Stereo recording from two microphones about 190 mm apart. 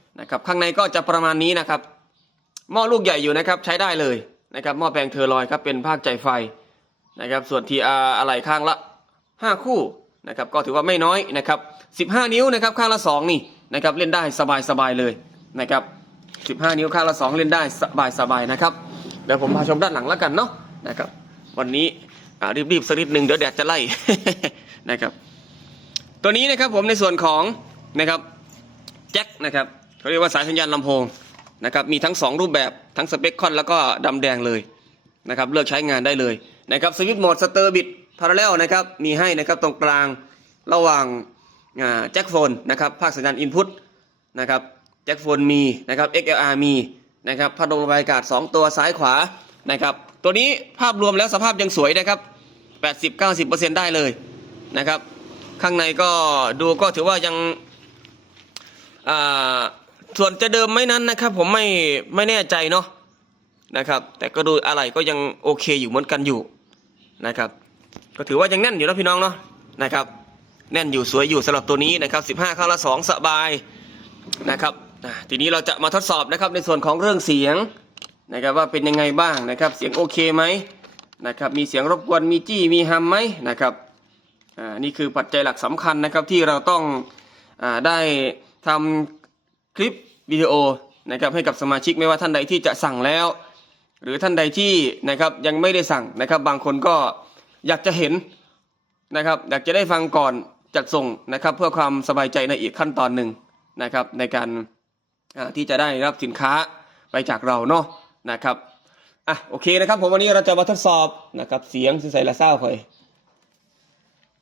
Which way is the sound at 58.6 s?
5° right (ahead or behind).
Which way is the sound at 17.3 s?
15° right (ahead or behind).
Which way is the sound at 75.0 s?
Centre (ahead or behind).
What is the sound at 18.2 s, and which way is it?
A man's voice, 20° right (ahead or behind).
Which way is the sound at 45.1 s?
15° right (ahead or behind).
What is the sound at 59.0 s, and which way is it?
A man's voice, 5° right (ahead or behind).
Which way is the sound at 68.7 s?
10° left (ahead or behind).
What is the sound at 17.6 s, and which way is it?
Speech, centre (ahead or behind).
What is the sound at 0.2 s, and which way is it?
Speech, centre (ahead or behind).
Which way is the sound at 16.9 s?
Centre (ahead or behind).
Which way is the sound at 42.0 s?
15° right (ahead or behind).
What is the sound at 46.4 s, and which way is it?
A man's voice, 15° right (ahead or behind).